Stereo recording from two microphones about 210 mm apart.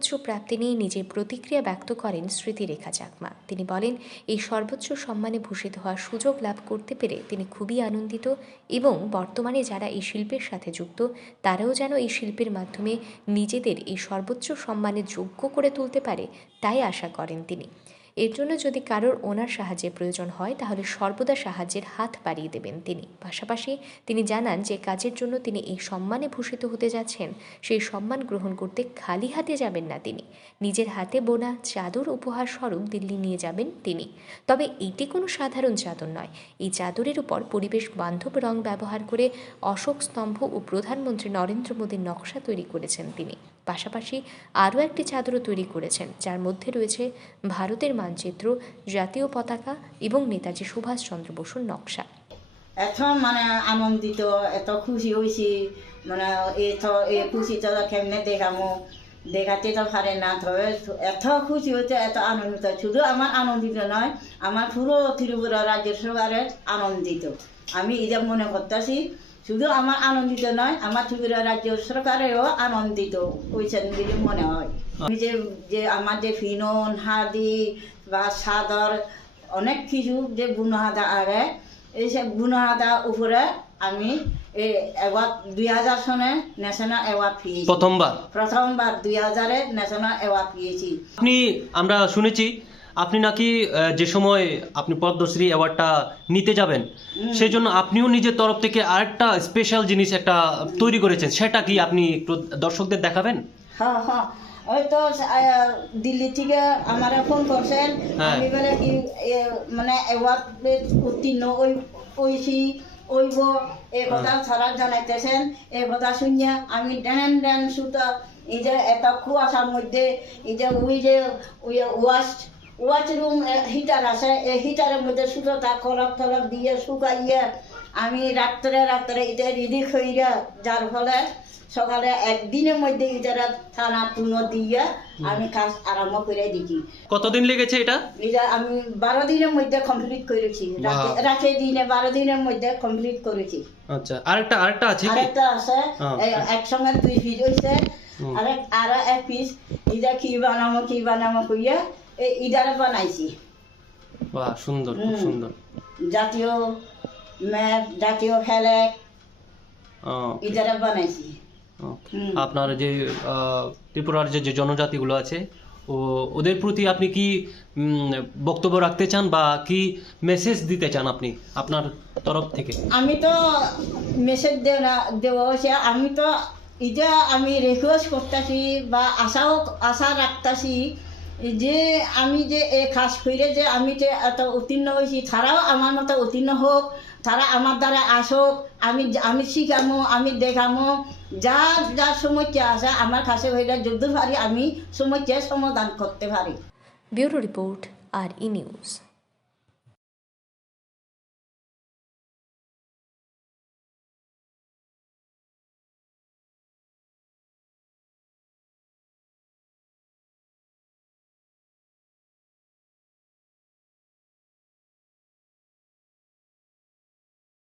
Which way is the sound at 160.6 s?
10° left (ahead or behind).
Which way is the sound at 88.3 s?
10° left (ahead or behind).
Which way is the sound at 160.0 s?
Centre (ahead or behind).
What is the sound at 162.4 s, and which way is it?
Speech, 5° right (ahead or behind).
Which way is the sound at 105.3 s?
15° left (ahead or behind).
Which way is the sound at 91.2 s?
5° right (ahead or behind).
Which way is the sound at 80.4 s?
10° left (ahead or behind).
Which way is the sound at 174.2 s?
20° left (ahead or behind).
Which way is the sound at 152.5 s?
15° left (ahead or behind).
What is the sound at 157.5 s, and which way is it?
Speech, 5° left (ahead or behind).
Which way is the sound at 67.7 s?
10° left (ahead or behind).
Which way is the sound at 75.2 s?
15° left (ahead or behind).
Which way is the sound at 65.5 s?
10° left (ahead or behind).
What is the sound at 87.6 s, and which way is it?
A man's voice, centre (ahead or behind).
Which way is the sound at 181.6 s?
20° left (ahead or behind).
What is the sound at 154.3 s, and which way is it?
Speech, centre (ahead or behind).